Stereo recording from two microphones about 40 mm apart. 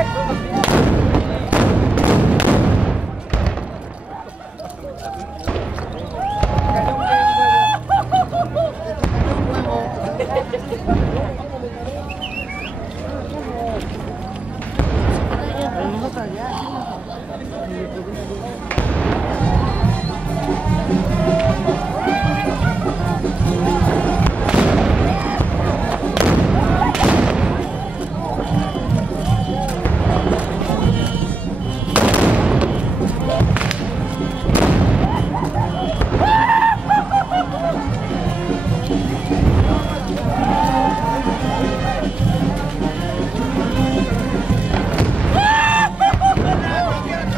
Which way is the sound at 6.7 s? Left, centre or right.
Right.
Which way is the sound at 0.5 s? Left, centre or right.
Right.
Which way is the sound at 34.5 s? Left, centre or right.
Right.